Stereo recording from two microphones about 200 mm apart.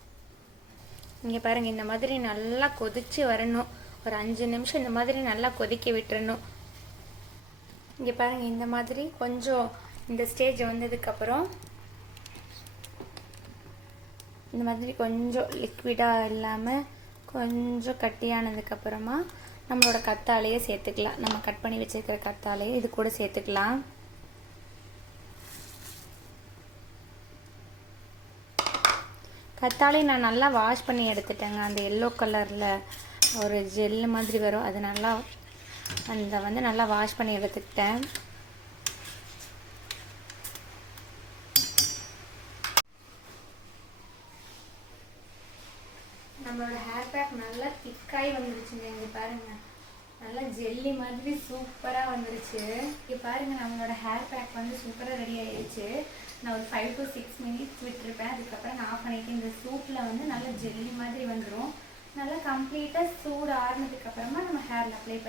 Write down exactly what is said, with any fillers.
இங்கே பாருங்கள், இந்த மாதிரி நல்லா கொதித்து வரணும். ஒரு அஞ்சு நிமிஷம் இந்த மாதிரி நல்லா கொதிக்க விட்டுறணும். இங்கே பாருங்கள், இந்த மாதிரி கொஞ்சம் இந்த ஸ்டேஜ் வந்ததுக்கப்புறம் இந்த மாதிரி கொஞ்சம் லிக்விடாக இல்லாமல் கொஞ்சம் கட்டியானதுக்கப்புறமா நம்மளோட கத்தாழையை சேர்த்துக்கலாம். நம்ம கட் பண்ணி வச்சுருக்கிற கத்தாழையை இது கூட சேர்த்துக்கலாம். கத்தாழை நான் நல்லா வாஷ் பண்ணி எடுத்துட்டேங்க. அந்த எல்லோ கலரில் ஒரு ஜெல்லு மாதிரி வரும், அது நல்லா அந்த வந்து நல்லா வாஷ் பண்ணி எடுத்துக்கிட்டேன். நம்மளோட ஹேர் பேக் நல்லா திக்காய் வந்துருச்சுங்க. இங்கே பாருங்கள், நல்லா ஜெல்லி மாதிரி சூப்பராக வந்துருச்சு. இங்கே பாருங்கள், நம்மளோட ஹேர் பேக் வந்து சூப்பராக ரெடி ஆகிடுச்சு. நான் ஒரு ஃபைவ் டு சிக்ஸ் மினிட்ஸ் விட்டுருப்பேன். அதுக்கப்புறம் நான் ஆஃப் பண்ணிவிட்டு இந்த சூட்டில் வந்து நல்லா ஜெல்லி மாதிரி வந்துடும். நல்லா கம்ப்ளீட்டாக சூடு ஆறுனதுக்கப்புறமா நம்ம ஹேரில் அப்ளை பண்ணி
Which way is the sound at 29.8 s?
20° right (ahead or behind).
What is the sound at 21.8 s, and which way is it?
Speech, 20° right (ahead or behind).